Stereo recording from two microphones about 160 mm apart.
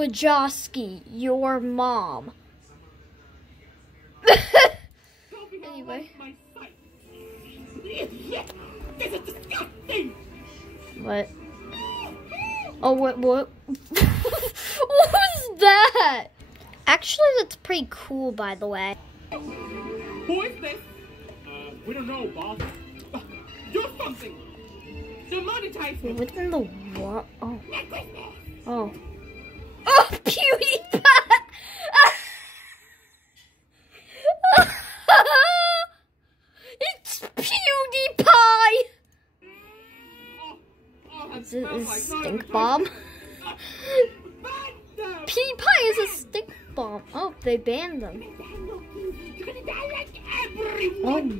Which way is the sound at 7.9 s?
50° right (ahead or behind).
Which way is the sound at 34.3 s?
10° right (ahead or behind).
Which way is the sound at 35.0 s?
Centre (ahead or behind).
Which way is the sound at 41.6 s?
10° left (ahead or behind).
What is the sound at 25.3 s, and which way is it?
A woman's voice, 55° right (ahead or behind).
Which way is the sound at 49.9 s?
10° left (ahead or behind).